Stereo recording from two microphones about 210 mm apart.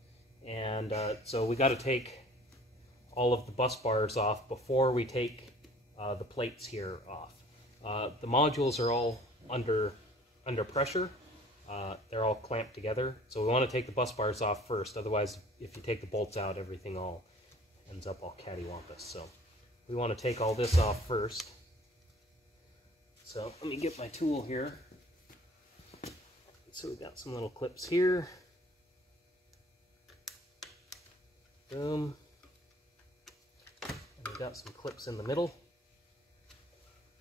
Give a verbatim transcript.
And uh, so we got to take all of the bus bars off before we take uh, the plates here off. Uh, the modules are all under under pressure. Uh, they're all clamped together, so we want to take the bus bars off first. Otherwise, if you take the bolts out, everything all ends up all cattywampus. So we want to take all this off first. So let me get my tool here. So we've got some little clips here. Boom. And we've got some clips in the middle.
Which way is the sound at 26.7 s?
15° left (ahead or behind).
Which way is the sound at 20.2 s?
30° left (ahead or behind).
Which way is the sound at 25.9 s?
25° left (ahead or behind).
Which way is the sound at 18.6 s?
30° left (ahead or behind).